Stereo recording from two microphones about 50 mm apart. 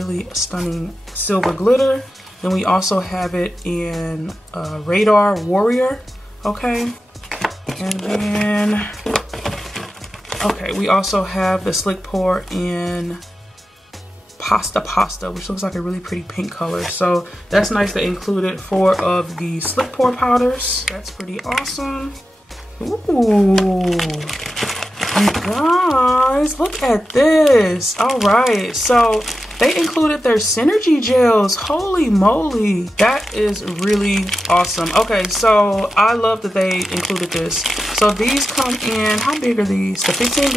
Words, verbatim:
really stunning silver glitter. Then we also have it in uh, Radar Warrior, okay? And then, okay, we also have the Slick Pour in Pasta Pasta, which looks like a really pretty pink color. So that's nice to include it. Four of the Slick Pour powders. That's pretty awesome. Ooh, you guys, look at this. All right, so they included their Synergy gels. Holy moly, that is really awesome. Okay, so I love that they included this. So these come in, how big are these? The fifteen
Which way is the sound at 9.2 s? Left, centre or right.
Centre.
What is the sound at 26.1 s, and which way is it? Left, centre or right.
Speech, centre.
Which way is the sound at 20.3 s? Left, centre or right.
Centre.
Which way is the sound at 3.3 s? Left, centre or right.
Centre.